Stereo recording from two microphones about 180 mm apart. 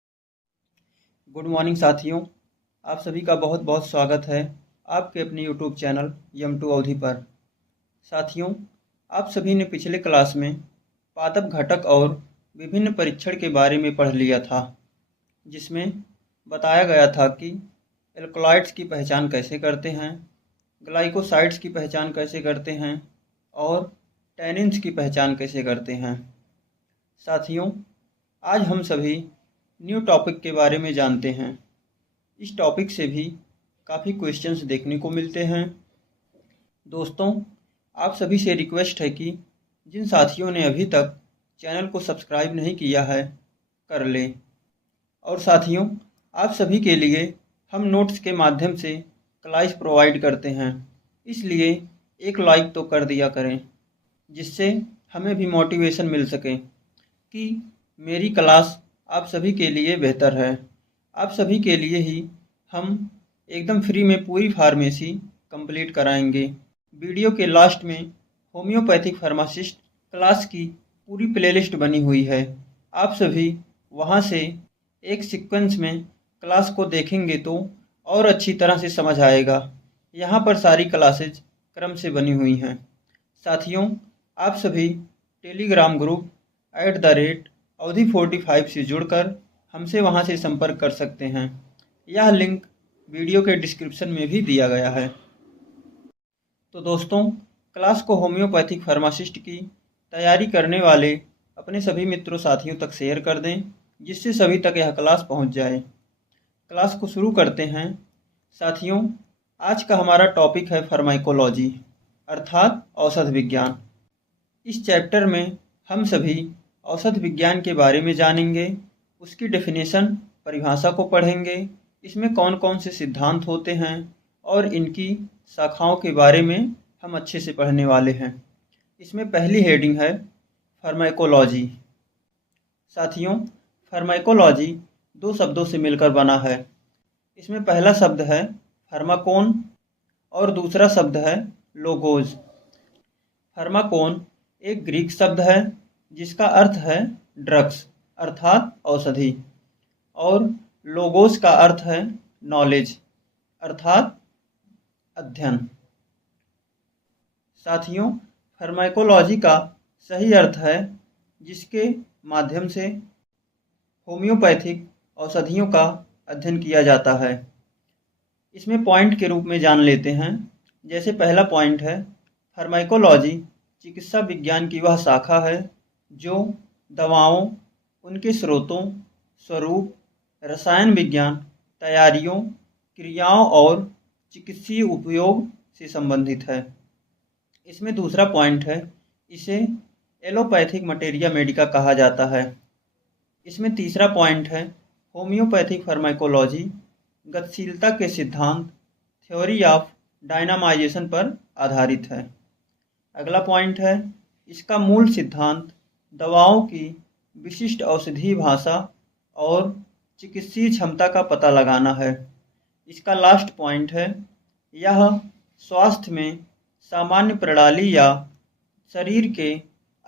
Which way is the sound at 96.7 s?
45° left (ahead or behind).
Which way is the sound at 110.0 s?
45° left (ahead or behind).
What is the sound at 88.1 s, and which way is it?
Speech, 50° left (ahead or behind).